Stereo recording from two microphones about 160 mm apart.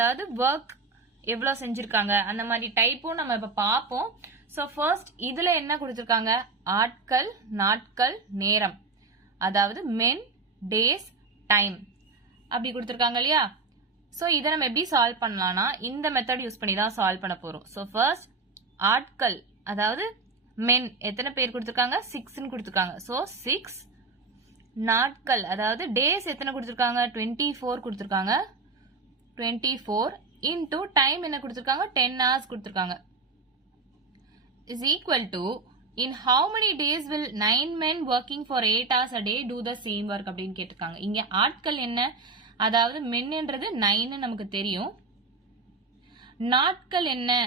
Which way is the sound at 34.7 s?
25° right (ahead or behind).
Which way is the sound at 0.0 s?
15° right (ahead or behind).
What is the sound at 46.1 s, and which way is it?
A woman's voice, 30° right (ahead or behind).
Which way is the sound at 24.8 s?
20° right (ahead or behind).